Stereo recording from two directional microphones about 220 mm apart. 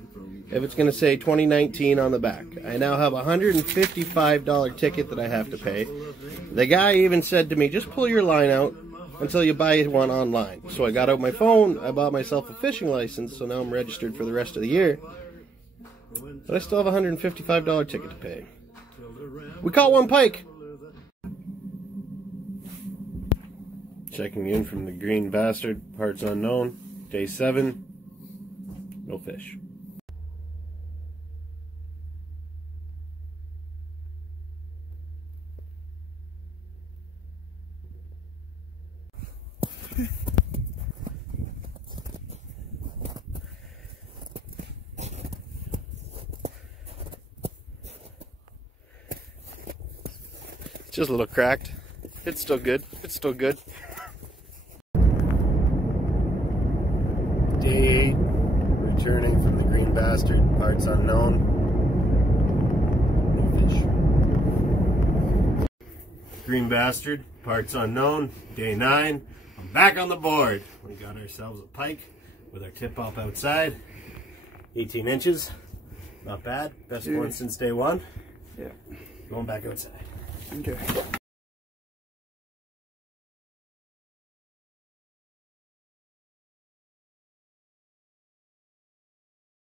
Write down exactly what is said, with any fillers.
if it's going to say twenty nineteen on the back. I now have a one hundred fifty-five dollar ticket that I have to pay. The guy even said to me, just pull your line out until you buy one online. So I got out my phone, I bought myself a fishing license, so now I'm registered for the rest of the year. But I still have a one hundred fifty-five dollar ticket to pay. We caught one pike! Checking in from the Green Bastard, parts unknown. Day seven, no fish. It's just a little cracked. It's still good. It's still good. Day eight, returning from the Green Bastard, parts unknown. No fish. Green Bastard, parts unknown. Day nine. I'm back on the board. We got ourselves a pike with our tip off outside. eighteen inches. Not bad. Best Dude. one since day one. Yeah. Going back outside. Okay.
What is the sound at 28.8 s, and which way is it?
Music, 5° left (ahead or behind).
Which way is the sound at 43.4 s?
Centre (ahead or behind).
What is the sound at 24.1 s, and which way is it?
Speech, 5° left (ahead or behind).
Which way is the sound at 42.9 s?
20° right (ahead or behind).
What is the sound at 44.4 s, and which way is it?
Horse, 40° right (ahead or behind).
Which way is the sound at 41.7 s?
20° right (ahead or behind).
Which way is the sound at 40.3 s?
25° right (ahead or behind).